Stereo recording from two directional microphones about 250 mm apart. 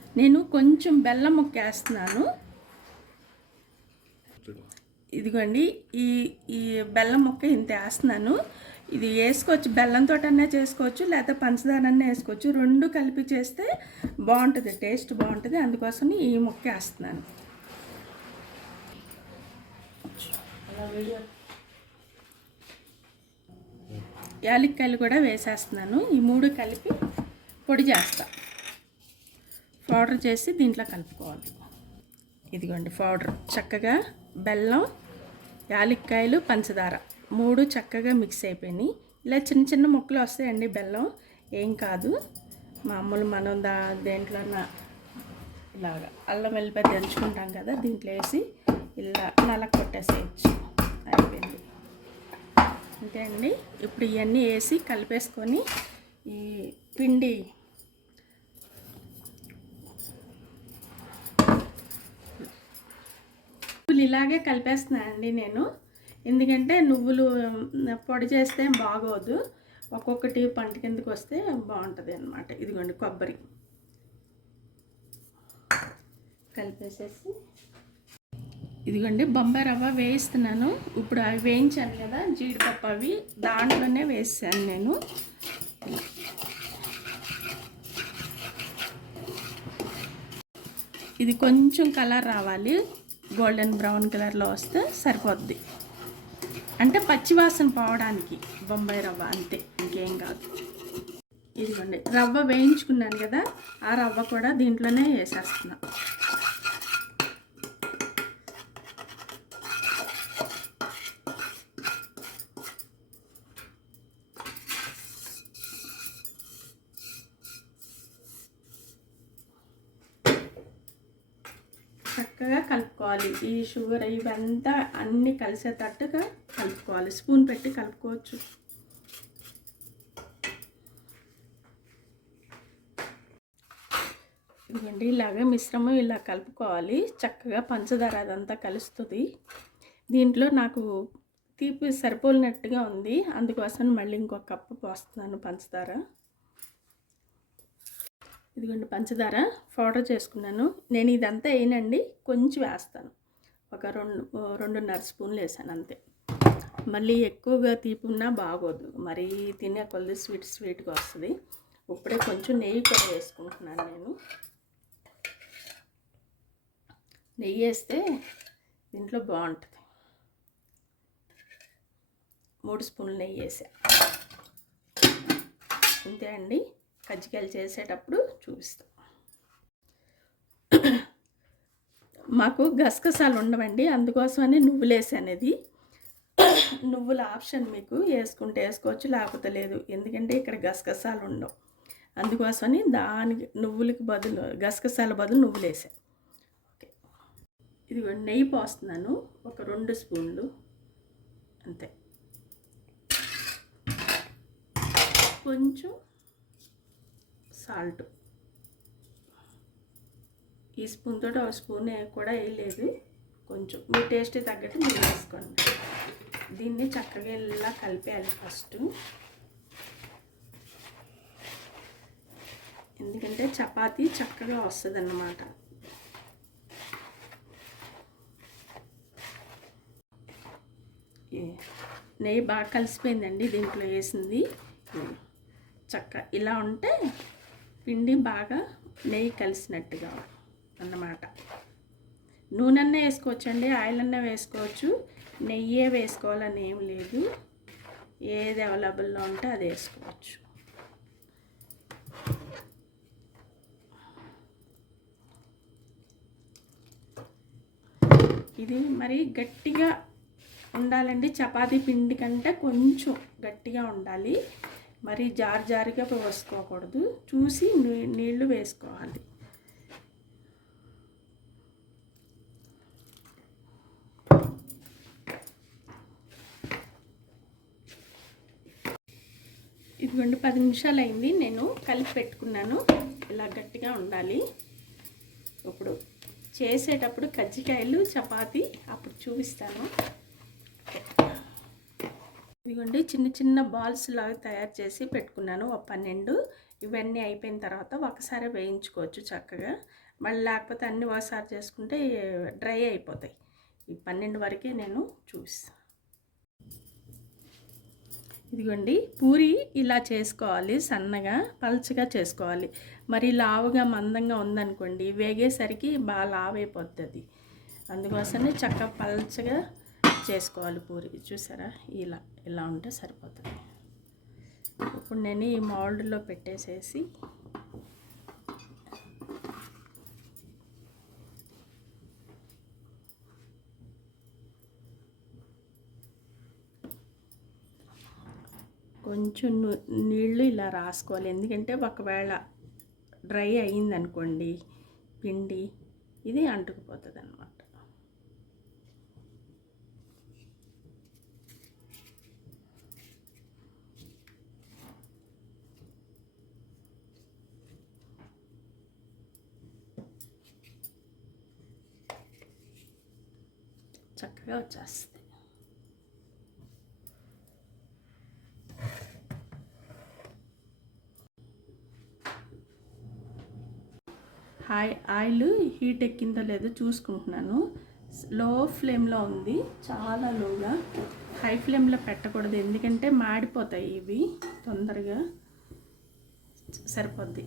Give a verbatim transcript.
నేను కొంచెం బెల్లం ముక్క వేస్తున్నాను. ఇదిగోండి ఈ ఈ బెల్లం ముక్క ఇంత వేస్తున్నాను. ఇది వేసుకోవచ్చు, బెల్లంతో అన్నా చేసుకోవచ్చు, లేకపోతే పంచదార అన్నా వేసుకోవచ్చు. రెండు కలిపి చేస్తే బాగుంటుంది, టేస్ట్ బాగుంటుంది. అందుకోసం ఈ ముక్క వేస్తున్నాను. యాలక్కాయలు కూడా వేసేస్తున్నాను. ఈ మూడు కలిపి పొడి చేస్తా, పౌడర్ చేసి దీంట్లో కలుపుకోవాలి. ఇదిగోండి పౌడర్. చక్కగా బెల్లం, యాలక్కాయలు, పంచదార మూడు చక్కగా మిక్స్ అయిపోయినాయి. ఇలా చిన్న చిన్న ముక్కలు వస్తాయండి. బెల్లం ఏం కాదు, మామూలు మనం దా దేంట్లోన్నా ఇలాగా అల్లం వెల్లిపాయ దంచుకుంటాం కదా, దీంట్లో వేసి ఇలా నలక కొట్టేసేయచ్చు. అయిపోయింది అంతే అండి. ఇప్పుడు ఇవన్నీ వేసి కలిపేసుకొని ఈ పిండి ఇలాగే కలిపేస్తున్నానండి నేను. ఎందుకంటే నువ్వులు పొడి చేస్తే బాగోదు, ఒక్కొక్కటి పంట కిందకి వస్తే బాగుంటుంది అన్నమాట. ఇదిగోండి కొబ్బరి కలిపేసేసి, ఇదిగోండి బొంబాయి రవ్వ వేయిస్తున్నాను. ఇప్పుడు అవి వేయించాను కదా జీడిపప్పు, అవి దాంట్లోనే వేసాను నేను. ఇది కొంచెం కలర్ రావాలి, గోల్డెన్ బ్రౌన్ కలర్లో వస్తే సరిపోద్ది. అంటే పచ్చివాసన పోవడానికి బొంబాయి రవ్వ, అంతే, ఇంకేం కాదు. ఇదిగోండి రవ్వ వేయించుకున్నాను కదా, ఆ రవ్వ కూడా దీంట్లోనే వేసేస్తున్నా. చక్కగా కలుపుకోవాలి. ఈ షుగర్ ఇవంతా అన్నీ కలిసేటట్టుగా కలుపుకోవాలి. స్పూన్ పెట్టి కలుపుకోవచ్చు. ఇదిగోండి ఇలాగే మిశ్రమం ఇలా కలుపుకోవాలి. చక్కగా పంచదార అదంతా కలుస్తుంది. దీంట్లో నాకు తీపి సరిపోలినట్టుగా ఉంది, అందుకోసం మళ్ళీ ఇంకొక కప్పు పోస్తున్నాను పంచదార. ఇదిగోండి పంచదార పౌడర్ చేసుకున్నాను. నేను ఇదంతా వేయనండి, కొంచెం వేస్తాను. ఒక రెండు రెండున్నర స్పూన్లు వేసాను అంతే. మళ్ళీ ఎక్కువగా తీపి ఉన్నా బాగోదు, మరీ తినే కొద్ది స్వీట్ స్వీట్గా వస్తుంది. ఇప్పుడే కొంచెం నెయ్యి కూడా వేసుకుంటున్నాను నేను. నెయ్యి వేస్తే దీంట్లో బాగుంటుంది. మూడు స్పూన్లు నెయ్యి వేసా. అంతే అండి. కజ్జికాయలు చేసేటప్పుడు చూపిస్తాం. మాకు గసగసాలు ఉండవండి, అందుకోసమని నువ్వులు వేసానేది. నువ్వుల ఆప్షన్ మీకు వేసుకుంటే వేసుకోవచ్చు, లేకపోతే లేదు. ఎందుకంటే ఇక్కడ గసగసాలు ఉండవు, అందుకోసమని దానికి నువ్వులకి బదులు గసగసాల బదులు నువ్వులు వేసాను. ఇదిగో నెయ్యి పోస్తున్నాను, ఒక రెండు స్పూన్లు అంతే. కొంచెం సాల్ట్, ఈ స్పూన్ తోటి ఒక స్పూన్ కూడా వేయలేదు, కొంచెం మీ టేస్ట్ తగ్గట్టు మీరు వేసుకోండి. దీన్ని చక్కగా ఇలా కలిపేయాలి ఫస్ట్, ఎందుకంటే చపాతీ చక్కగా వస్తుంది అన్నమాట. నెయ్యి బాగా కలిసిపోయిందండి దీంట్లో వేసింది. చక్క ఇలా ఉంటే పిండి బాగా నెయ్యి కలిసినట్టుగా అన్నమాట. నూనె అన్న వేసుకోవచ్చండి, ఆయిల్ అన్న వేసుకోవచ్చు, నెయ్యే వేసుకోవాలని ఏం లేదు, ఏది అవైలబుల్లో ఉంటే అది వేసుకోవచ్చు. ఇది మరి గట్టిగా ఉండాలండి, చపాతీ పిండి కంటే కొంచెం గట్టిగా ఉండాలి, మరి జారు జారుగా పోసుకోకూడదు, చూసి నీళ్లు వేసుకోవాలి. ఇదిగోండి పది నిమిషాలు అయింది, నేను కలిపి పెట్టుకున్నాను. ఇలా గట్టిగా ఉండాలి. ఇప్పుడు చేసేటప్పుడు కజ్జికాయలు చపాతీ అప్పుడు చూపిస్తాను. ఇదిగోండి చిన్న చిన్న బాల్స్ లాగా తయారు చేసి పెట్టుకున్నాను, ఒక పన్నెండు. ఇవన్నీ అయిపోయిన తర్వాత ఒకసారి వేయించుకోవచ్చు చక్కగా, మళ్ళీ లేకపోతే అన్నీ ఒకసారి చేసుకుంటే డ్రై అయిపోతాయి. ఈ పన్నెండు వరకే నేను చూపిస్తాను. ఇదిగోండి పూరి ఇలా చేసుకోవాలి, సన్నగా పల్చగా చేసుకోవాలి. మరి లావుగా మందంగా ఉందనుకోండి, వేగేసరికి బాగా లావు అయిపోతుంది. అందుకోసమే చక్కగా పల్చగా చేసుకోవాలి పూరి. చూసారా, ఇలా ఇలా ఉంటే సరిపోతుంది. ఇప్పుడు నేను ఈ మౌల్డ్లో పెట్టేసేసి కొంచెం నీళ్ళు ఇలా రాసుకోవాలి, ఎందుకంటే ఒకవేళ డ్రై అయ్యిందనుకోండి పిండి, ఇది అంటుకుపోతుంది అన్నమాట. చక్కగా వచ్చేస్తుంది. ఆయిల్ హీట్ ఎక్కిందో లేదో చూసుకుంటున్నాను. లో ఫ్లేమ్లో ఉంది, చాలా లోగా. హై ఫ్లేమ్లో పెట్టకూడదు, ఎందుకంటే మాడిపోతాయి ఇవి తొందరగా. సరిపోద్ది.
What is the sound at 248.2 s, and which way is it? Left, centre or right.
A woman's voice, left.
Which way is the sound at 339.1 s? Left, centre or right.
Left.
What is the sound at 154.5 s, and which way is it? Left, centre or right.
A woman's voice, left.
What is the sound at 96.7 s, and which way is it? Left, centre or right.
Speech, right.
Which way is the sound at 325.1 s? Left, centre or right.
Left.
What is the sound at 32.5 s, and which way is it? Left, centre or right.
Speech, right.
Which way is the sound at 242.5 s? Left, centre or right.
Left.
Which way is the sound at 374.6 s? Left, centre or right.
Right.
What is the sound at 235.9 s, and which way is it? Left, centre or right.
A woman's voice, left.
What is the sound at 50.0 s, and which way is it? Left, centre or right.
Chopping, centre.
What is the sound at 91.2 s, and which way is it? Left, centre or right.
Speech, right.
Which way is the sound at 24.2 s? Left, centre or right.
Right.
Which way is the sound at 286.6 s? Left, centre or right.
Left.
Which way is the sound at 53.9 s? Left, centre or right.
Right.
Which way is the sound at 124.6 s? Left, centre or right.
Left.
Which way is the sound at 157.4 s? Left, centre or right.
Left.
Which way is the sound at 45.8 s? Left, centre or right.
Right.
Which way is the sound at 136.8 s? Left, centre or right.
Left.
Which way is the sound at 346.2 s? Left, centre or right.
Left.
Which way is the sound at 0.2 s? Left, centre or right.
Right.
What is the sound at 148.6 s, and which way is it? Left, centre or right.
A woman's voice, left.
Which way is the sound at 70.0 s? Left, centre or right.
Left.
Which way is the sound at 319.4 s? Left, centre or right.
Left.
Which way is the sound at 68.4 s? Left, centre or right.
Left.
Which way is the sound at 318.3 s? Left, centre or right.
Left.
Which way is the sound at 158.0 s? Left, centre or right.
Left.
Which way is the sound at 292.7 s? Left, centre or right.
Left.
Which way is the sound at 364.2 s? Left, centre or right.
Left.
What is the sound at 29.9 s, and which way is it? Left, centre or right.
Speech, right.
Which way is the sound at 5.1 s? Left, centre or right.
Right.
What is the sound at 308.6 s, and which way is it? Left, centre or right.
A woman's voice, left.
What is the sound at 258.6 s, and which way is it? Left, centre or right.
A woman's voice, left.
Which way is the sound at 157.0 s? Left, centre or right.
Left.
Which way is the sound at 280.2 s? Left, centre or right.
Left.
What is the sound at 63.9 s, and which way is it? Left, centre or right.
Speech, left.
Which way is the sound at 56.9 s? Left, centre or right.
Right.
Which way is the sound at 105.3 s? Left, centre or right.
Centre.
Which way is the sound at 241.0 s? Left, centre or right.
Left.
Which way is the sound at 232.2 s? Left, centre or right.
Left.